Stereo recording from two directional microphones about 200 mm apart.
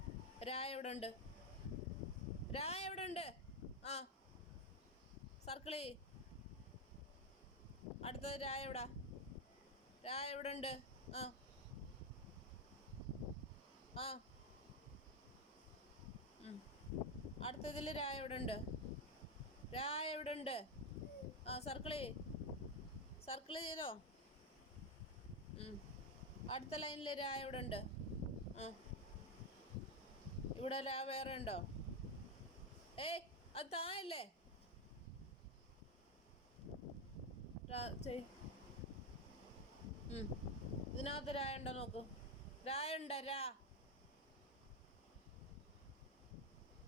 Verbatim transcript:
രാ എവിടെ ഉണ്ട്? രാ എവിടെ ഉണ്ട്? ആ സർക്കിളി. അടുത്തത് രാ എവിടാ? രാ എവിടെ ഉണ്ട്? ആ ആ അടുത്തതിൽ രാ എവിടെ ഉണ്ട്? രാ എവിടെ ഉണ്ട്? ആ സർക്കിളി. സർക്കിൾ ചെയ്തോ? അടുത്ത ലൈനിൽ രാ എവിടെ ഉണ്ട്? ആ ഇവിടെ രാ വേറെ ഉണ്ടോ? ഏയ് അത് താഴല്ലേ? ഇതിനകത്ത് രാ ഉണ്ടോ നോക്കൂ. രാ ഉണ്ട്. രാ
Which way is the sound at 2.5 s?
30° left (ahead or behind).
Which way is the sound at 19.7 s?
30° left (ahead or behind).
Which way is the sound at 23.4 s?
25° left (ahead or behind).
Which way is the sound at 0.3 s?
30° left (ahead or behind).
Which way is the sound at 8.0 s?
30° left (ahead or behind).